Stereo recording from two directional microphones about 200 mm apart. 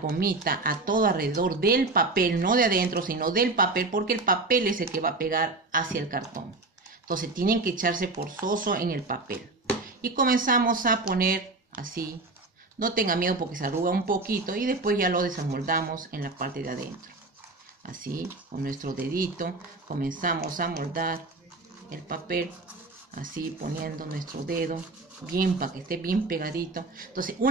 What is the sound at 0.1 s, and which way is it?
Speech, 45° right (ahead or behind).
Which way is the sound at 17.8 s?
40° right (ahead or behind).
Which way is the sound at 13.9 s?
45° right (ahead or behind).